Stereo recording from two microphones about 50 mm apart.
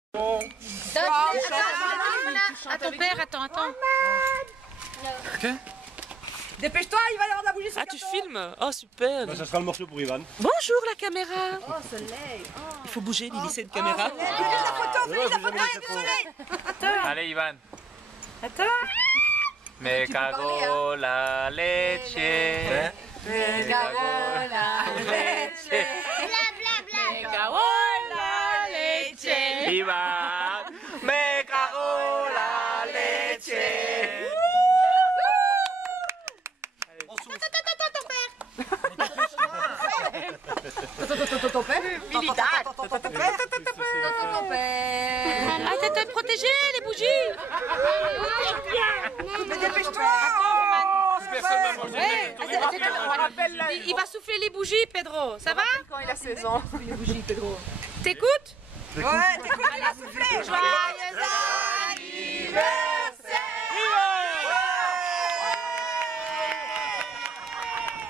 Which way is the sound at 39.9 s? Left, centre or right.
Right.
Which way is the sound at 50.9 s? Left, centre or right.
Right.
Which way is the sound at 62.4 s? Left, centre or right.
Right.